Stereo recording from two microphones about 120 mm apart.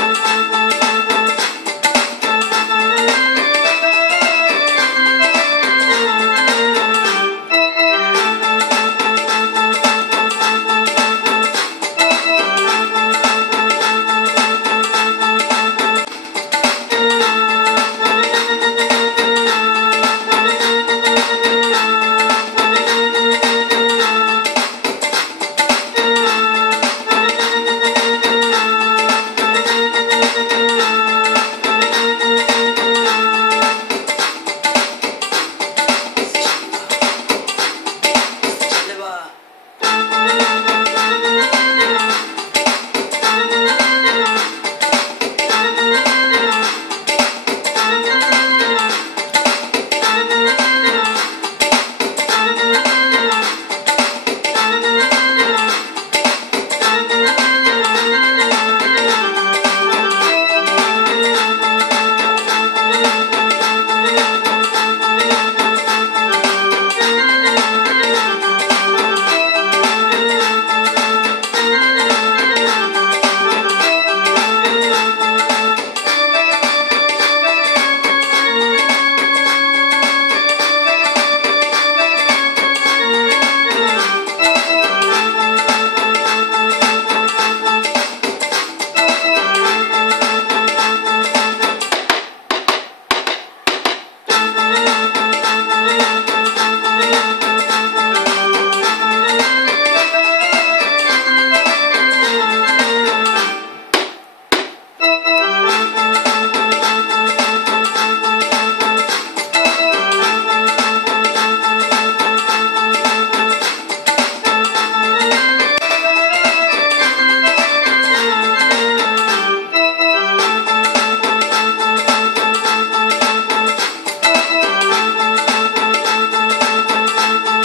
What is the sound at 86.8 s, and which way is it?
Music, 30° right (ahead or behind).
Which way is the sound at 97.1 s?
30° right (ahead or behind).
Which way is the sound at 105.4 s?
30° right (ahead or behind).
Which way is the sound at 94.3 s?
30° right (ahead or behind).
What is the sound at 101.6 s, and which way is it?
Organ, 30° right (ahead or behind).